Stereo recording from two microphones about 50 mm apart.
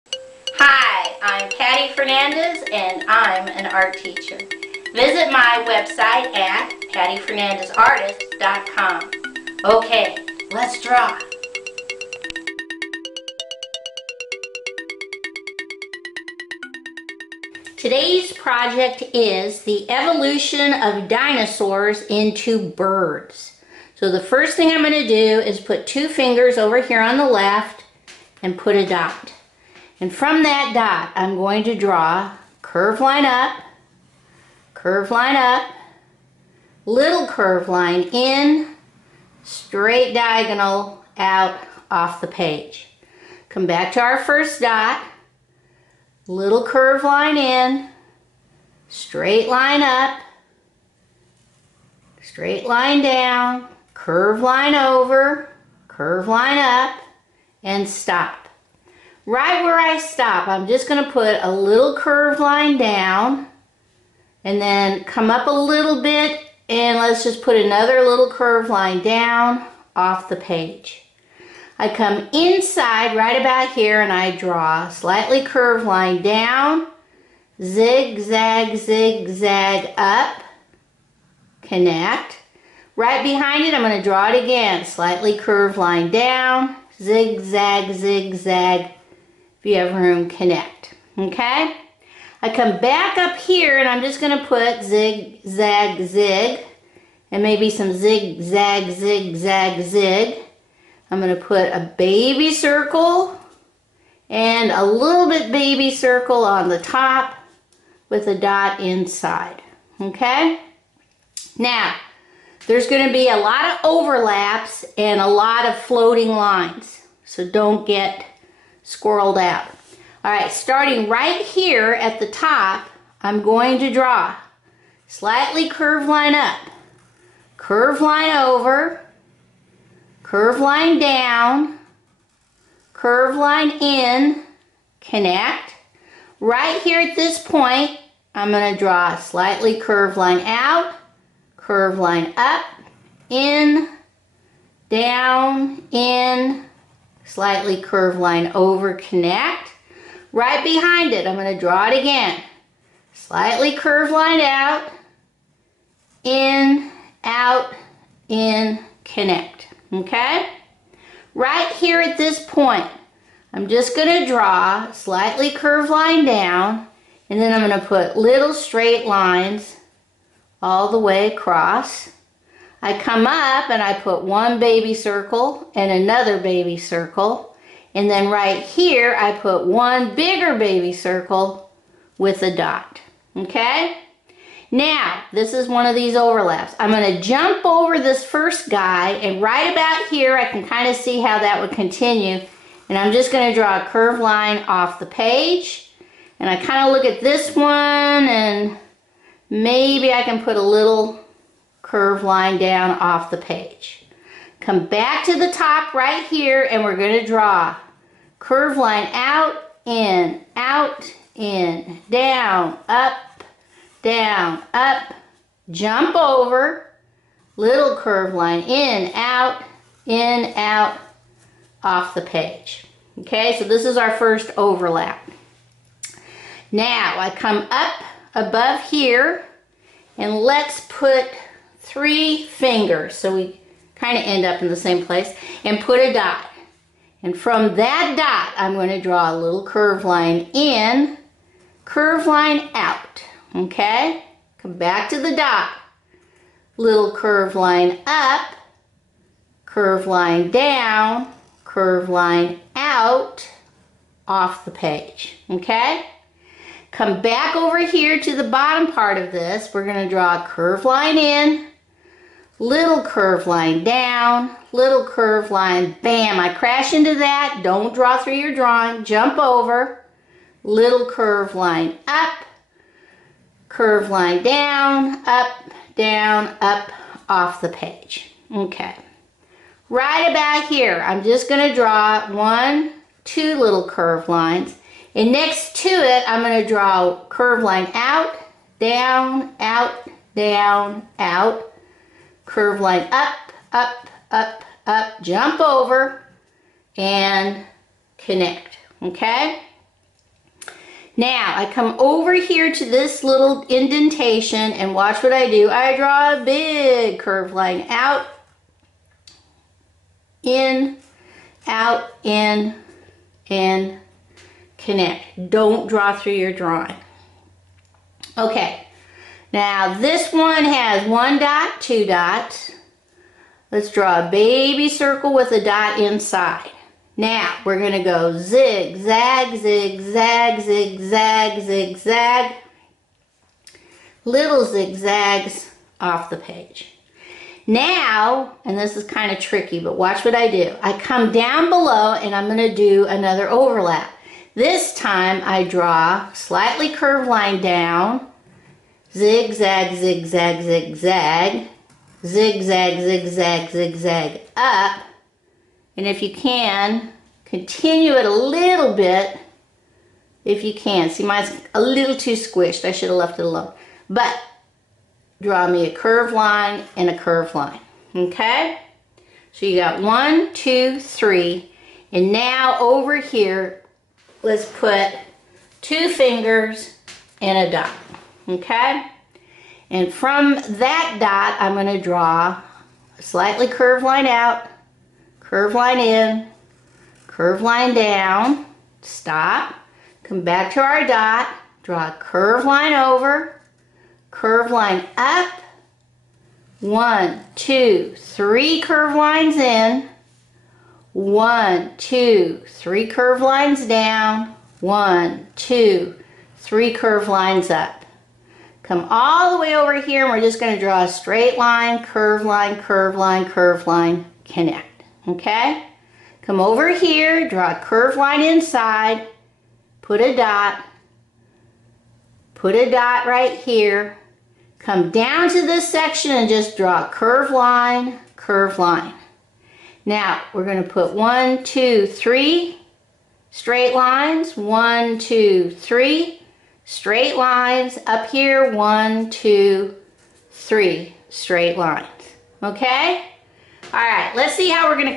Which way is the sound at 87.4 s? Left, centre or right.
Centre.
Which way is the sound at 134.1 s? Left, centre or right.
Centre.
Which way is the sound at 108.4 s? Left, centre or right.
Centre.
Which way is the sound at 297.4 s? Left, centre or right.
Centre.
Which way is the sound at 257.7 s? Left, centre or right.
Left.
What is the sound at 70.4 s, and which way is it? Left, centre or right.
Speech, left.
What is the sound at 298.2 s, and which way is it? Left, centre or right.
A woman's voice, centre.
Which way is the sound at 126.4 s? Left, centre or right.
Centre.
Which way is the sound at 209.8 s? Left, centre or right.
Left.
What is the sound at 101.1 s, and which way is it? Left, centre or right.
A woman's voice, centre.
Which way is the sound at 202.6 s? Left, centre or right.
Left.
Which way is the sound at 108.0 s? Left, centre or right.
Centre.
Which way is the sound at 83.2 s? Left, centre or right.
Centre.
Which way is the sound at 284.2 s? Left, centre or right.
Left.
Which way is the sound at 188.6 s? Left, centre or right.
Centre.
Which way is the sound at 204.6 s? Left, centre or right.
Left.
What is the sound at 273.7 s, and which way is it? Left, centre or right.
Speech, centre.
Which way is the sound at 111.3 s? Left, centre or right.
Left.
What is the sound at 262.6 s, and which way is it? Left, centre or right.
Speech, centre.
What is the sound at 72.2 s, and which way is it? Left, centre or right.
Speech, centre.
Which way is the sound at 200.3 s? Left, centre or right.
Centre.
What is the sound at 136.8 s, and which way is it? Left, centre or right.
A woman's voice, centre.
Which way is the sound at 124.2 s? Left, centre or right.
Centre.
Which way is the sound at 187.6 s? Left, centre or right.
Left.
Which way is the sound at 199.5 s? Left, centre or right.
Left.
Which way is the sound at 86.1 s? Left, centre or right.
Centre.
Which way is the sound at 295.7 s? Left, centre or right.
Centre.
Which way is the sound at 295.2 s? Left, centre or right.
Left.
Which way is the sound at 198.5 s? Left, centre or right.
Centre.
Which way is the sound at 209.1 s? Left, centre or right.
Centre.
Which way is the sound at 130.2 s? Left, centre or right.
Centre.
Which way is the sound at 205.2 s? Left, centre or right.
Left.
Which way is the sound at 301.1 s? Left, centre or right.
Left.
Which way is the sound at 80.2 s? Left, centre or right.
Centre.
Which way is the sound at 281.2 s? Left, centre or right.
Centre.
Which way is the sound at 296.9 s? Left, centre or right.
Left.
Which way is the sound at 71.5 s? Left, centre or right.
Centre.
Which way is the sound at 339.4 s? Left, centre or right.
Centre.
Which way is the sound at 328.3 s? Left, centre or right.
Centre.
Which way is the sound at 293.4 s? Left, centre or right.
Centre.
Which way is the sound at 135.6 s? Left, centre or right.
Left.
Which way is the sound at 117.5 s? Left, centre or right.
Left.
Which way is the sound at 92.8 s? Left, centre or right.
Centre.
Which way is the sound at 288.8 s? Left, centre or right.
Centre.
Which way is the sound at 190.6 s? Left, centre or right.
Centre.